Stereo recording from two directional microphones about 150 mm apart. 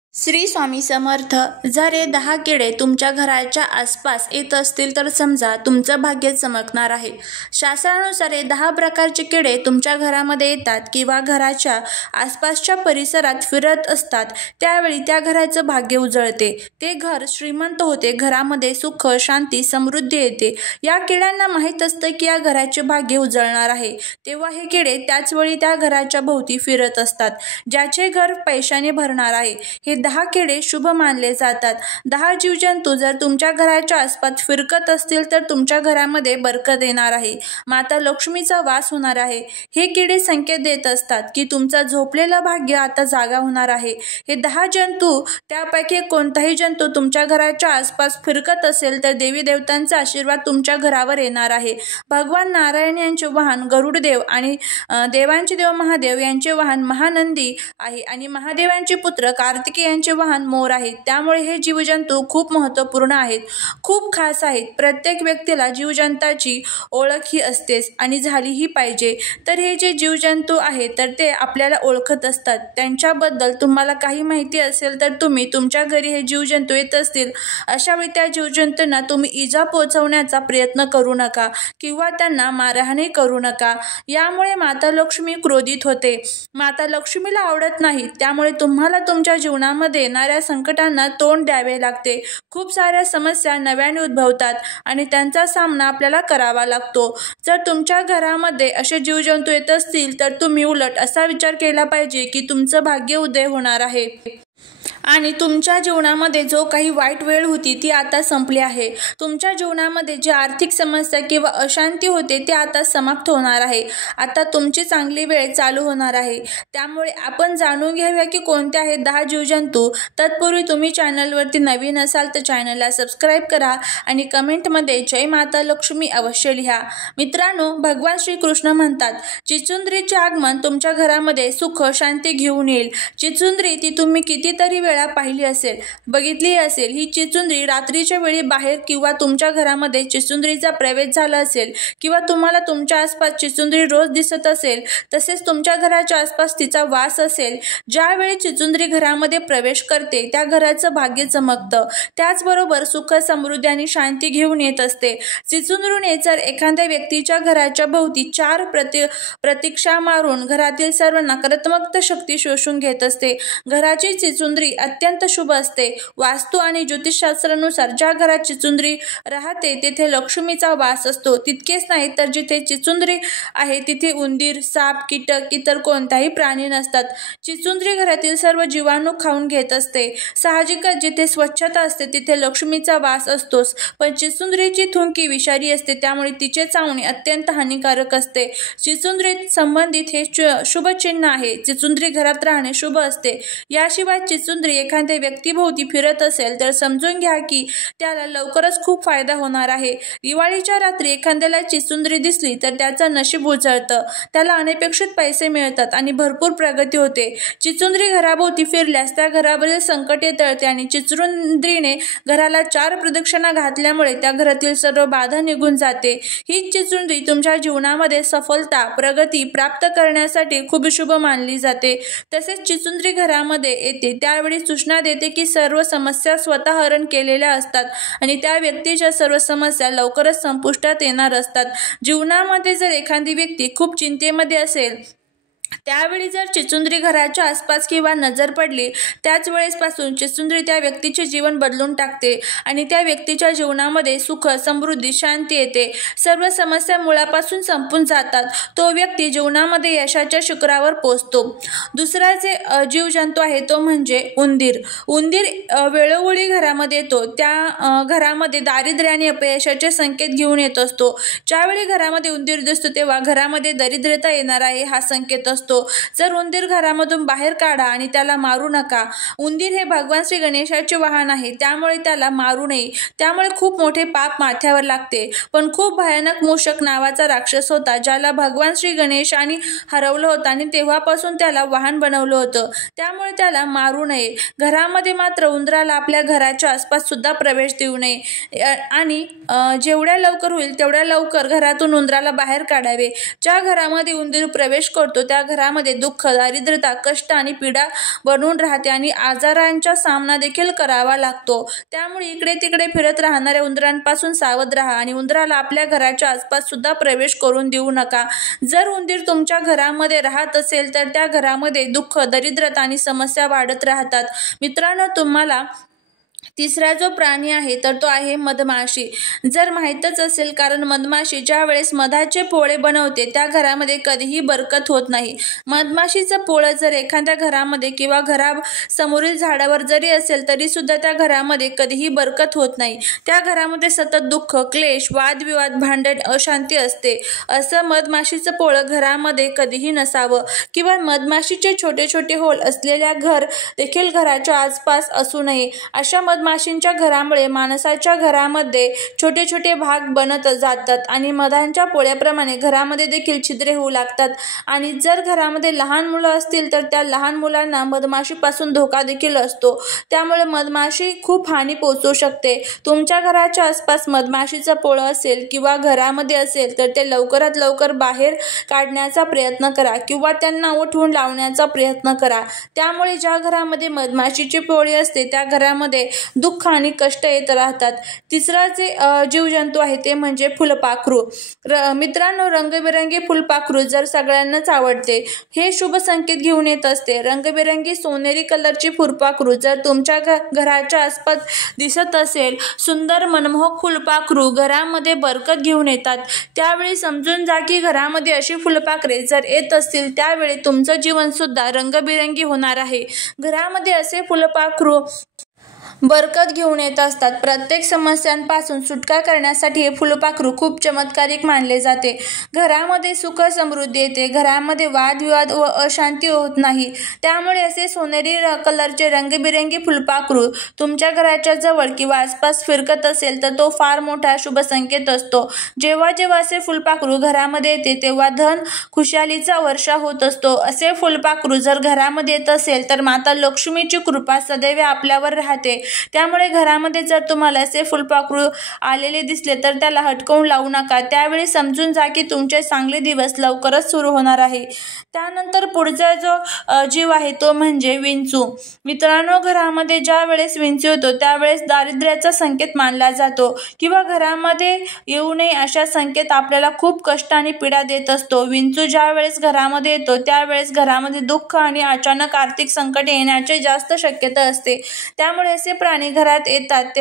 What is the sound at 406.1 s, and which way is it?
A woman's voice, 25° right (ahead or behind).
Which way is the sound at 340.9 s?
35° right (ahead or behind).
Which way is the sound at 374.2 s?
20° right (ahead or behind).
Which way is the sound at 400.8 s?
35° right (ahead or behind).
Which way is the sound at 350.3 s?
20° right (ahead or behind).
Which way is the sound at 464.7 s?
15° right (ahead or behind).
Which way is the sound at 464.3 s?
30° right (ahead or behind).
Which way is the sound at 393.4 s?
80° right.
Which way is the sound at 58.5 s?
45° right (ahead or behind).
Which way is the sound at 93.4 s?
40° right (ahead or behind).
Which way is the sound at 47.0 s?
40° right (ahead or behind).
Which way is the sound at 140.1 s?
45° right (ahead or behind).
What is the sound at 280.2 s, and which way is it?
A woman's voice, 45° right (ahead or behind).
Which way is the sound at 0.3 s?
20° right (ahead or behind).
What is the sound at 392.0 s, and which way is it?
Speech, 45° right (ahead or behind).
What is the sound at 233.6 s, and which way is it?
A woman's voice, 40° right (ahead or behind).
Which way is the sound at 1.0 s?
40° right (ahead or behind).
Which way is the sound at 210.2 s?
40° right (ahead or behind).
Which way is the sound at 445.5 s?
15° right (ahead or behind).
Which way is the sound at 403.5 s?
25° right (ahead or behind).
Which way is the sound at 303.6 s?
40° right (ahead or behind).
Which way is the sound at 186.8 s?
40° right (ahead or behind).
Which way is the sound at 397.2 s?
10° right (ahead or behind).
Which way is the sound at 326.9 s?
40° right (ahead or behind).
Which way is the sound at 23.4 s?
45° right (ahead or behind).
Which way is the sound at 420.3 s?
10° right (ahead or behind).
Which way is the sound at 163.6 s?
35° right (ahead or behind).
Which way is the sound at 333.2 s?
55° right (ahead or behind).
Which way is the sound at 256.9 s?
40° right (ahead or behind).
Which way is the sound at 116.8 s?
40° right (ahead or behind).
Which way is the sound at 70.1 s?
45° right (ahead or behind).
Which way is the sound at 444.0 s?
25° right (ahead or behind).